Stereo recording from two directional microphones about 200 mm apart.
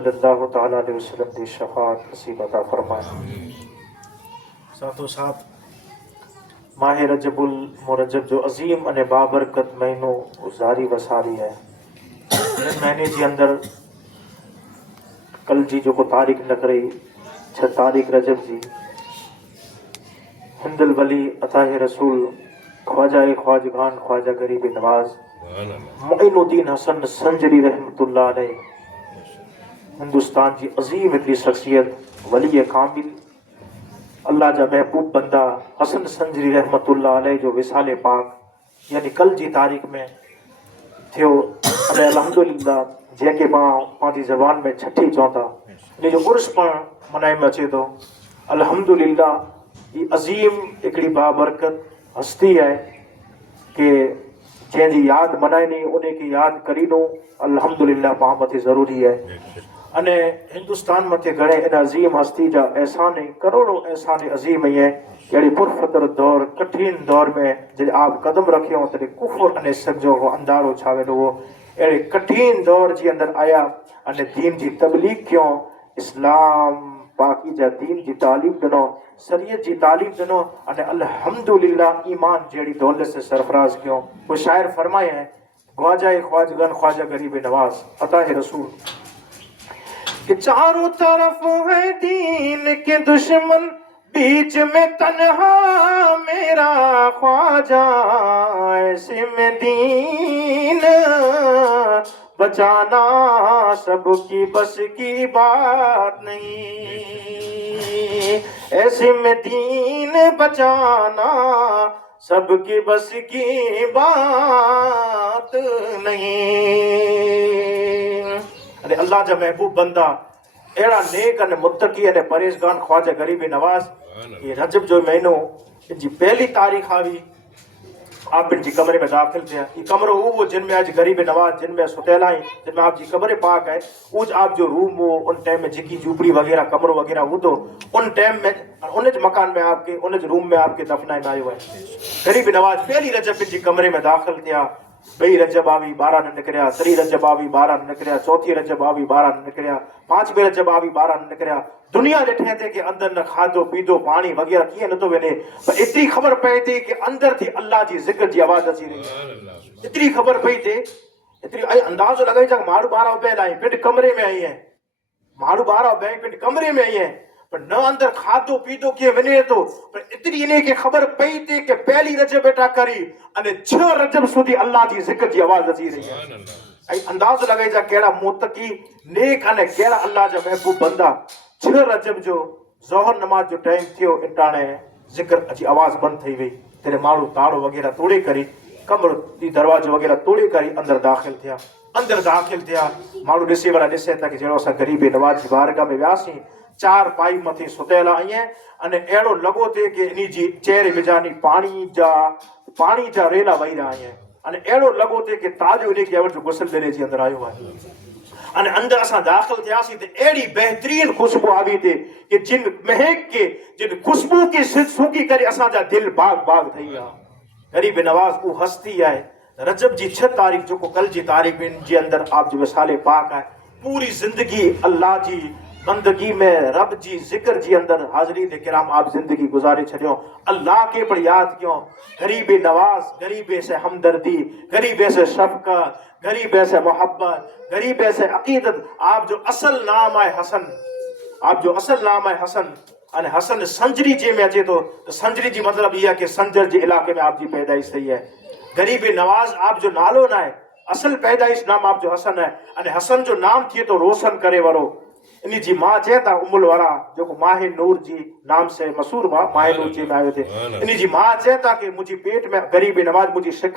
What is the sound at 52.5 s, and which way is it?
Speech, 15° right (ahead or behind).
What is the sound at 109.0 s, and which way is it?
Music, 20° right (ahead or behind).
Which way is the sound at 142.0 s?
35° left (ahead or behind).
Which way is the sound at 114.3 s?
15° right (ahead or behind).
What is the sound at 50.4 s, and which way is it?
A man's voice, 20° right (ahead or behind).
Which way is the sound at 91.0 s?
20° right (ahead or behind).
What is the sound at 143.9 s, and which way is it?
A man's voice, 15° right (ahead or behind).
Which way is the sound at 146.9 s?
15° right (ahead or behind).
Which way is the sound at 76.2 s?
15° right (ahead or behind).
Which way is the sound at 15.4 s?
20° right (ahead or behind).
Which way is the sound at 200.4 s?
25° right (ahead or behind).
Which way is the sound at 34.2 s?
20° right (ahead or behind).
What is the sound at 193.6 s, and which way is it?
A man's voice, 20° right (ahead or behind).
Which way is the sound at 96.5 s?
15° right (ahead or behind).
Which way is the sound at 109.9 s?
15° right (ahead or behind).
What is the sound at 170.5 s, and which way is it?
Speech, 15° right (ahead or behind).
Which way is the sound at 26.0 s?
25° right (ahead or behind).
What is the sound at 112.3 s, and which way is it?
Music, 20° right (ahead or behind).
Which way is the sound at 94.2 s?
15° right (ahead or behind).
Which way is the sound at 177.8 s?
15° right (ahead or behind).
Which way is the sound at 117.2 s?
15° right (ahead or behind).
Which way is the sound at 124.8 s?
25° right (ahead or behind).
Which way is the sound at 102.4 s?
15° right (ahead or behind).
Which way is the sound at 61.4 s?
15° right (ahead or behind).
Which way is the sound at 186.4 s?
20° right (ahead or behind).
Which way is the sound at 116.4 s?
15° right (ahead or behind).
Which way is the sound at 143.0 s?
5° left (ahead or behind).